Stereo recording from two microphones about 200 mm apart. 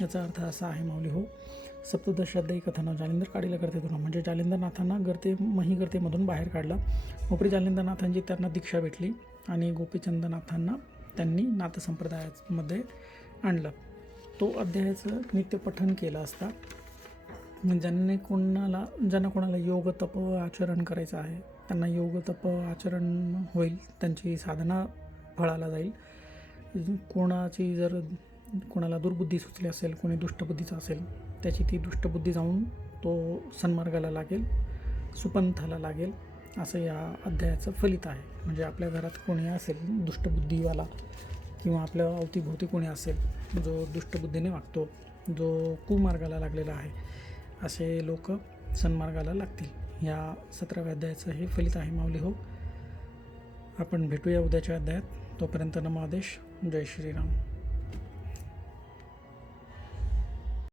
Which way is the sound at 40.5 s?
20° right (ahead or behind).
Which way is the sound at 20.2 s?
10° right (ahead or behind).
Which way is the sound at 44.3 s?
5° right (ahead or behind).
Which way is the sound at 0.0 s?
Centre (ahead or behind).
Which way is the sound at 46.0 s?
5° right (ahead or behind).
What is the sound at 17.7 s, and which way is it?
Speech, 5° right (ahead or behind).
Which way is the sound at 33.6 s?
10° right (ahead or behind).